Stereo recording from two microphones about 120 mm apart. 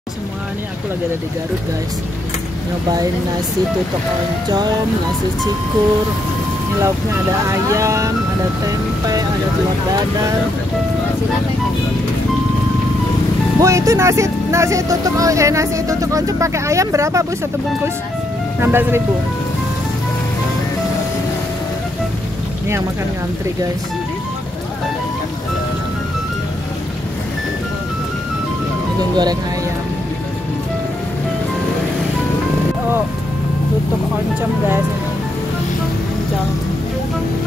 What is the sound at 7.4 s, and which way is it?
Speech, 25° right (ahead or behind).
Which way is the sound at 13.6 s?
25° right (ahead or behind).